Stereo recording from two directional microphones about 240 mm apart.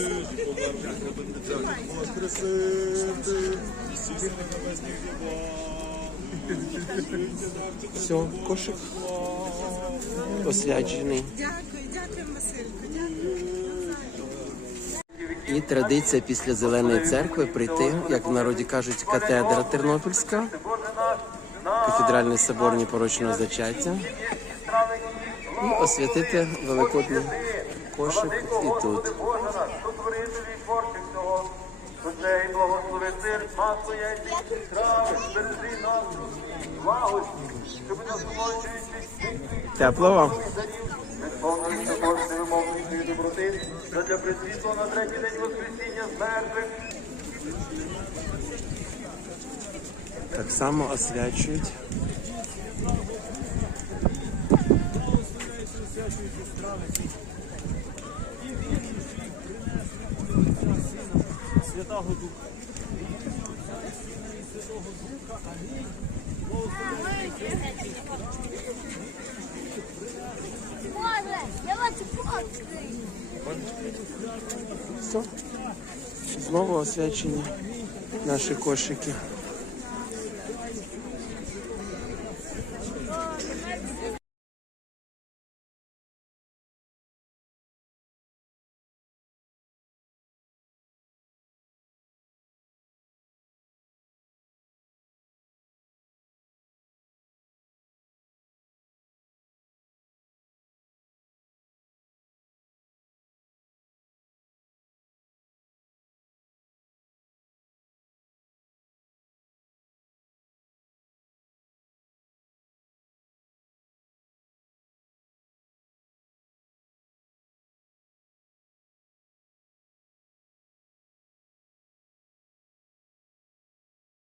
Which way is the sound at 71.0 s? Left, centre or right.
Centre.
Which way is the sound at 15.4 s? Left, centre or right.
Centre.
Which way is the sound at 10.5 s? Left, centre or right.
Centre.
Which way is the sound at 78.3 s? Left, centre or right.
Centre.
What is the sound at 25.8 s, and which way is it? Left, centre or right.
A man's voice, centre.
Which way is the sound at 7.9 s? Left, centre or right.
Centre.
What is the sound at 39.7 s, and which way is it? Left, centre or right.
A man's voice, centre.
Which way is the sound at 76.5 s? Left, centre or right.
Centre.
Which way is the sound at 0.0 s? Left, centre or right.
Right.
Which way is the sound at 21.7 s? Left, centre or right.
Centre.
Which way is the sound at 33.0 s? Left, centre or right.
Centre.